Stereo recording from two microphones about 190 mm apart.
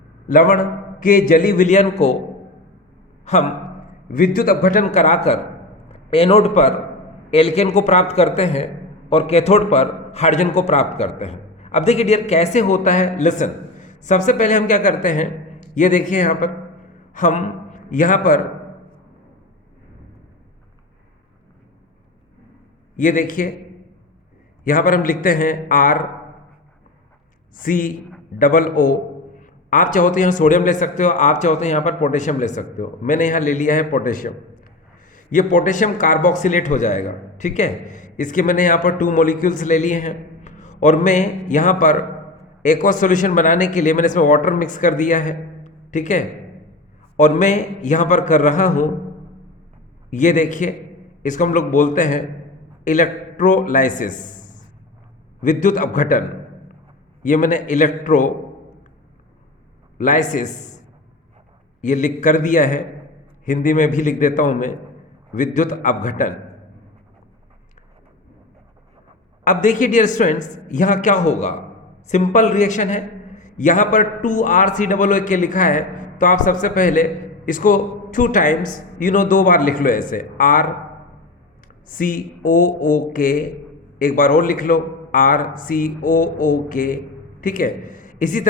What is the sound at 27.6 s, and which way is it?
A man's voice, 45° left (ahead or behind).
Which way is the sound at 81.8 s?
45° left (ahead or behind).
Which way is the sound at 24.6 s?
45° left (ahead or behind).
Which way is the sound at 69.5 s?
40° left (ahead or behind).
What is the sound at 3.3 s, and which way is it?
A man's voice, 35° left (ahead or behind).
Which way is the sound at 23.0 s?
45° left (ahead or behind).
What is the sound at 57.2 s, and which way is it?
A man's voice, 40° left (ahead or behind).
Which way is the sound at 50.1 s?
40° left (ahead or behind).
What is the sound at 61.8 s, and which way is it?
A man's voice, 40° left (ahead or behind).